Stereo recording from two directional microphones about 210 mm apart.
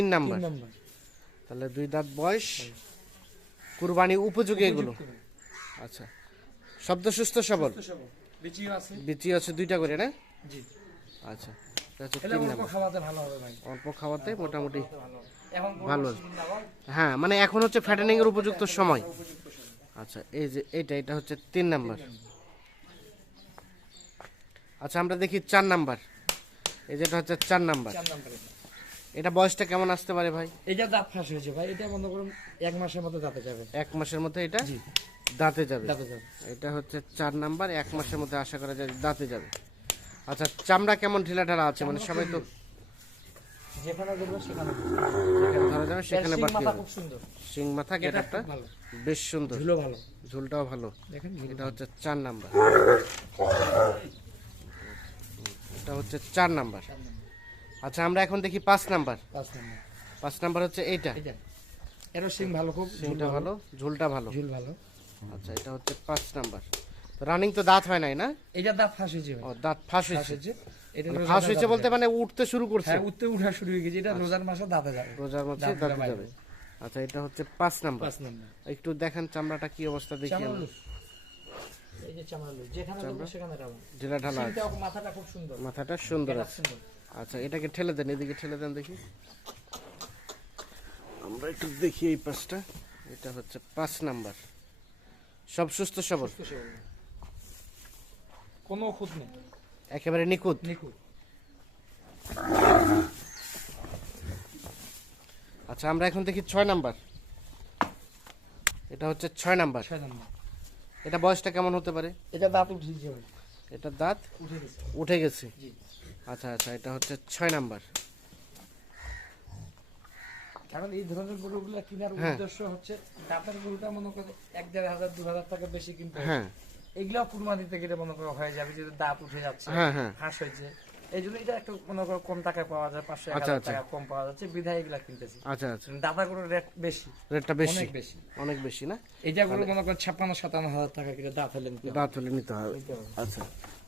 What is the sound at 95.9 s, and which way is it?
Speech, centre (ahead or behind).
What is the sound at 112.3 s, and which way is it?
Speech, 15° right (ahead or behind).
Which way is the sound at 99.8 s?
Centre (ahead or behind).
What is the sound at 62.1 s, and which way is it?
Speech, 40° right (ahead or behind).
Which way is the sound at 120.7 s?
20° left (ahead or behind).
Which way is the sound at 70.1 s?
55° right (ahead or behind).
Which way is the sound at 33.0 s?
25° right (ahead or behind).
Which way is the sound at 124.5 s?
45° right (ahead or behind).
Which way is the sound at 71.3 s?
Centre (ahead or behind).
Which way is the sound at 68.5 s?
55° right (ahead or behind).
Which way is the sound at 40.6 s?
Centre (ahead or behind).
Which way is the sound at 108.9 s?
Centre (ahead or behind).